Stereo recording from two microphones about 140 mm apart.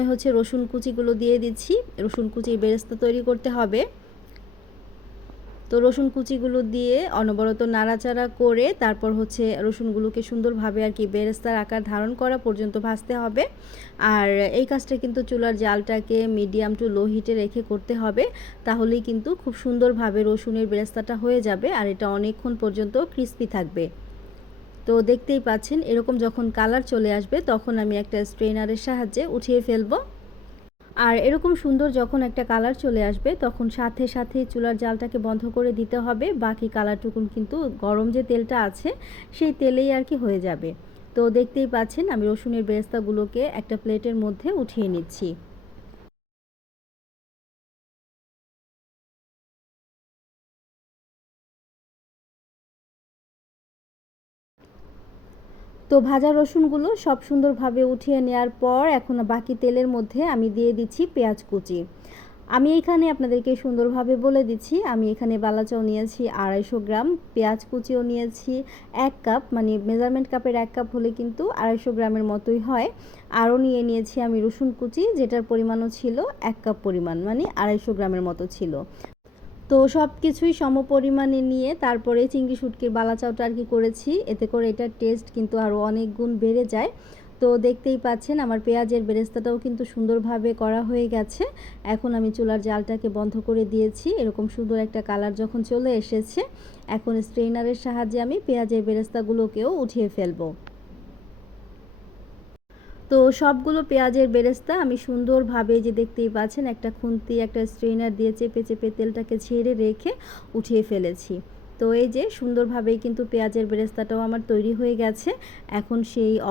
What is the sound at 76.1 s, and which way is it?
A woman's voice, 40° left (ahead or behind).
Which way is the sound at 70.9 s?
40° left (ahead or behind).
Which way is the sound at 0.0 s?
50° left (ahead or behind).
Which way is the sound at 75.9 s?
10° left (ahead or behind).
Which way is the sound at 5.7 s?
45° left (ahead or behind).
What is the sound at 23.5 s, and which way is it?
A woman's voice, 45° left (ahead or behind).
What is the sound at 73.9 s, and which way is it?
Speech, 15° left (ahead or behind).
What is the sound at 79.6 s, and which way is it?
A woman's voice, 40° left (ahead or behind).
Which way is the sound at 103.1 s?
50° left (ahead or behind).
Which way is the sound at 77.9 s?
30° left (ahead or behind).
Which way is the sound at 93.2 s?
40° left (ahead or behind).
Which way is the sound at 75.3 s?
35° left (ahead or behind).